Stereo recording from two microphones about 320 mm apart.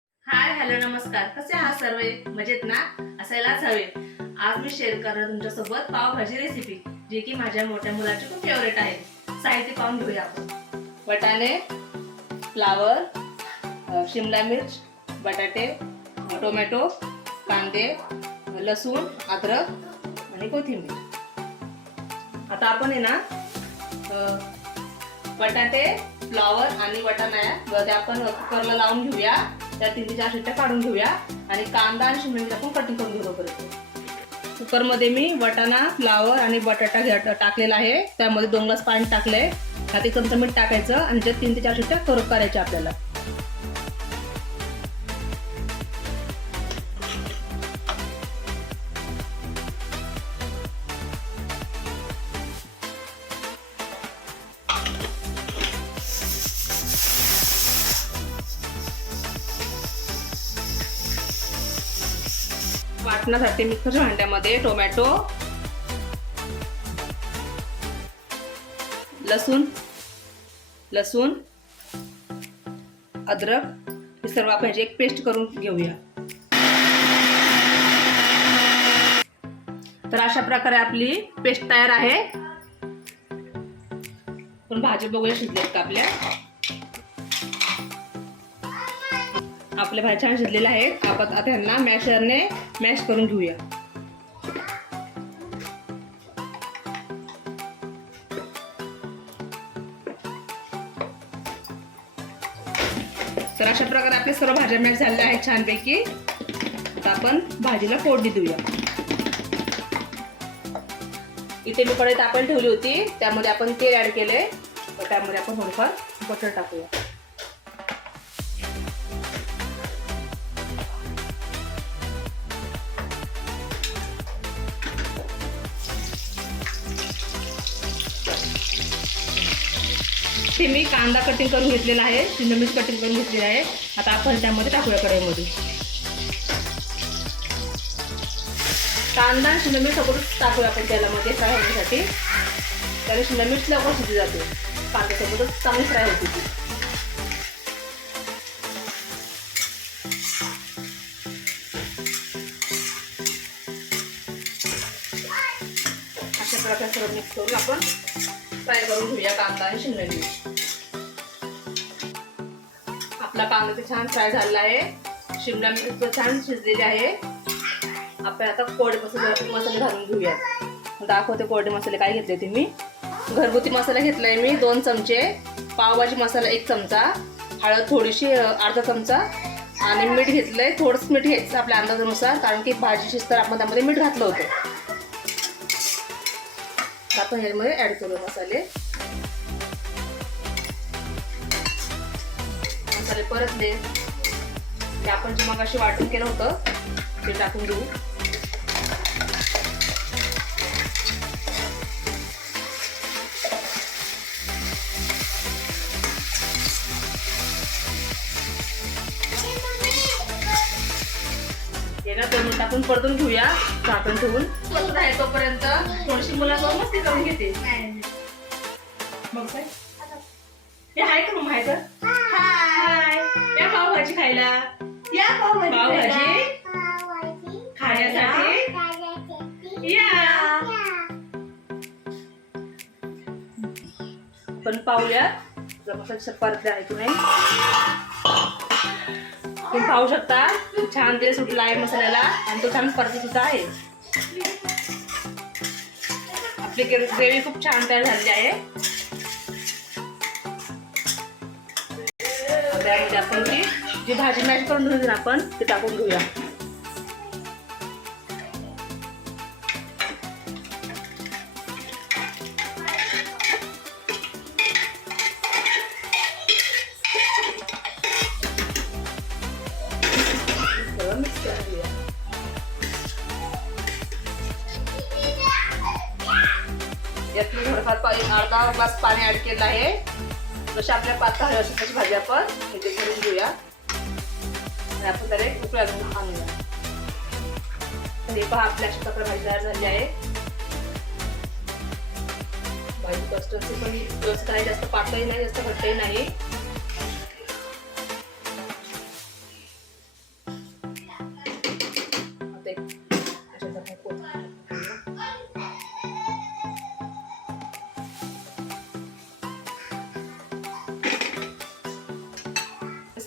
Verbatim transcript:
Hi hello नमस्कार, कसे आहात सर्व? मजेत ना? असायलाच हवे. आज मी शेअर करणार तुमच्यासोबत पावभाजी रेसिपी, जी की माझ्या मोठ्या मुलाची खूप फेवरेट आहे. साहित्य पाहून घेऊया आपण. वाटाणे, फ्लावर, शिमला मिर्च, बटाटे, टोमॅटो, कांदे, लसूण, अद्रक आणि कोथिंबीर. आता आपण आहे ना बटाटे, फ्लावर आणि वाटाणा ते आपण कुकरला लावून घेऊया. त्या तीन ते चार शिट्ट्या काढून घेऊया आणि कांदा आणि शिमला मिरची आपण कटिंग करून घेऊ. परत कुकरमध्ये मी वाटाणा, फ्लावर आणि बटाटा घ्या टाकलेला आहे. त्यामध्ये दोन ग्लास पाणी टाकलंय. हाती चमचा मीठ टाकायचं आणि त्यात तीन ते चार शिट्ट्या करून करायच्या आपल्याला. वाटण्यासाठी मिक्सरच्या भांड्यामध्ये टोमॅटो, लसूण लसूण अद्रक हे सर्व आपण एक पेस्ट करून घेऊया. तर अशा प्रकारे आपली पेस्ट तयार आहे. पण भाजी बघूया शिजलेत का आपल्या. आपल्या भाज्या छान शिजलेल्या आहेत. आपण आता ह्यांना मॅशरने मॅश करून घेऊया. तर अशा प्रकारे आपल्या सर्व भाज्या मॅश झालेल्या आहेत छानपैकी. आता आपण भाजीला फोडणी देऊया. इथे मी कढई तापायला ठेवली होती, त्यामध्ये आपण तेल ऍड केले. त्यामध्ये आपण थोडंफार बटर टाकूया. मी कांदा कटिंग करून घेतलेला आहे, शिमला मिर्च कटिंग करून घेतलेला आहे. आता आपण त्यामध्ये टाकूया कढईमध्ये. कांदा शिमला मिर्च सगळं टाकूया आपण तेलामध्ये फ्राय होण्यासाठी. त्याला शिमला मिर्च लवकर शिजली जाते. कांद्यासोबतच चांगली फ्राय होती ती. अशा प्रकारे सर्व मिक्स करून आपण फ्राय करून घेऊया कांदा आणि शिमला मिर्च. आपला कांदा तर छान फ्राय झाला आहे, शिमला मिरची छान शिजलेली आहे. आपण आता कोरडे मसाले मसाले घालून घेऊया. दाखवते कोरडे मसाले काय घेतले ते. मी घरगुती मसाला घेतलाय मी दोन चमचे, पावभाजी मसाला एक चमचा, हळद थोडीशी अर्धा चमचा आणि मीठ घेतलंय. थोडंसं मीठ घ्यायचं आपल्या अंदाजानुसार, कारण की भाजी शिजताना आपण त्यामध्ये मीठ घातलं होतं. आपण ह्यामध्ये ॲड करू मसाले. मसाले परतले ते आपण जे मगाशी वाटून केलं होतं ते टाकून देऊ. दोन मिनिट आपण परतून घेऊया झाकण ठेवून. परतून आहे तोपर्यंत थोडीशी मुलांना मस्ती करून घेते. मग काय हे आहे का मग? आहे तर हाय, या पावभाजी खायला, या पावभाजी खाण्यासाठी या. पण पाहूया मसाला परतले आहे की नाही. तुम्ही पाहू शकता छान तेल सुटला आहे मसाल्याला आणि तो छान परतत सुद्धा आहे. आपली ग्रेव्ही खूप छान तयार झालेली आहे. त्यामध्ये आपण ती जी भाजी मॅश करून घेऊया ना आपण ती टाकून घेऊया. यात मी थोडंफार अर्धा ग्लास पाणी ऍड केलं आहे. जशी आपल्या पातळ हवी असेल तशी भाजी आपण इथे करून घेऊया आणि आपण त्याला एक उकळी आणूया. तर हे पहा आपल्या अशा प्रकारे भाजी तयार झाली आहे. भाजी कस्टर्डची पण व्यवस्थित नाही, जास्त पातळही नाही जास्त घट्टही नाही.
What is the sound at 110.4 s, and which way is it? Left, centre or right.
Music, centre.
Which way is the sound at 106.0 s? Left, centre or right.
Centre.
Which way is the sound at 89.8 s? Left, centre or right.
Centre.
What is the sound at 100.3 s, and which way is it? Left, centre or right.
Music, centre.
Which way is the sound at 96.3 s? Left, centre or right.
Centre.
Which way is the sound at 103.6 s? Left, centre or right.
Right.